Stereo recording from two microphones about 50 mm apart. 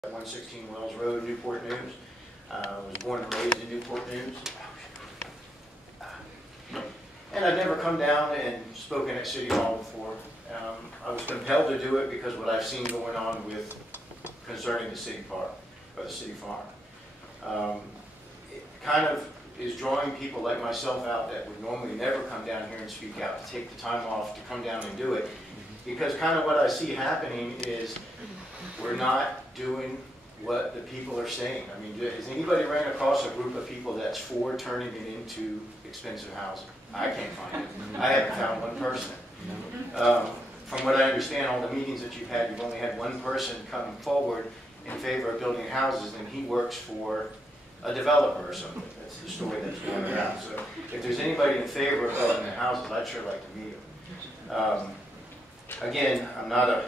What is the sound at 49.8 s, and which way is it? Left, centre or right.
A man's voice, right.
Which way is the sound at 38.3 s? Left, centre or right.
Centre.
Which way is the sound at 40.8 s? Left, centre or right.
Centre.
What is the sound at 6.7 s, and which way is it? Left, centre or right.
Speech, centre.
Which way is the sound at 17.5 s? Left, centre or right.
Centre.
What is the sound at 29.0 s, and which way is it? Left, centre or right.
Speech, centre.